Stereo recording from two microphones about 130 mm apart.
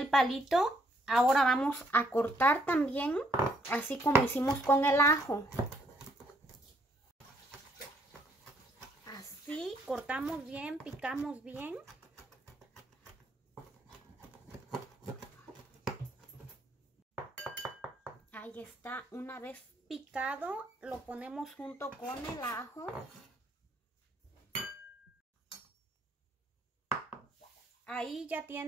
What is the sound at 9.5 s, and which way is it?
Speech, 5° left (ahead or behind).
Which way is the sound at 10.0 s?
10° right (ahead or behind).